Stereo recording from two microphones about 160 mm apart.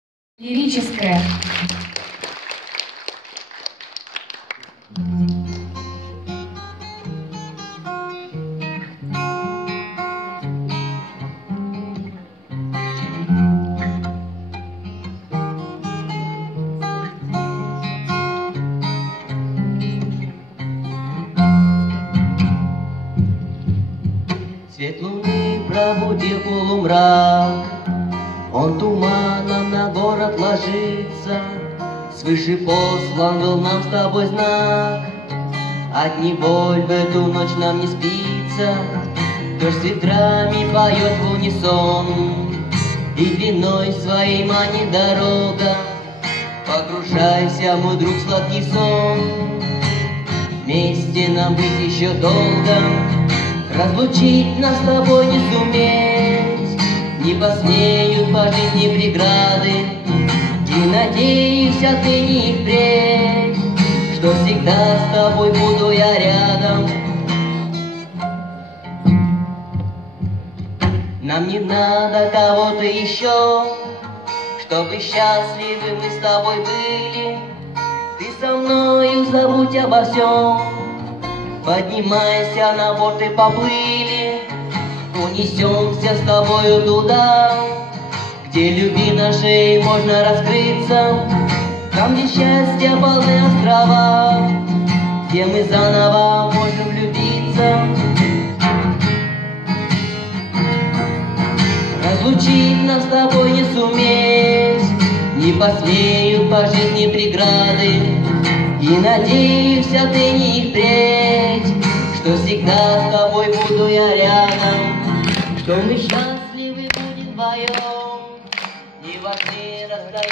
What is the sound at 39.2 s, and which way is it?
Music, 40° left (ahead or behind).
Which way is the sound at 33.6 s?
40° left (ahead or behind).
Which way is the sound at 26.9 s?
Centre (ahead or behind).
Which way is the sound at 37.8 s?
40° left (ahead or behind).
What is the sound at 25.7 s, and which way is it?
Music, 40° left (ahead or behind).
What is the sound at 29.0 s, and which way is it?
Music, 40° left (ahead or behind).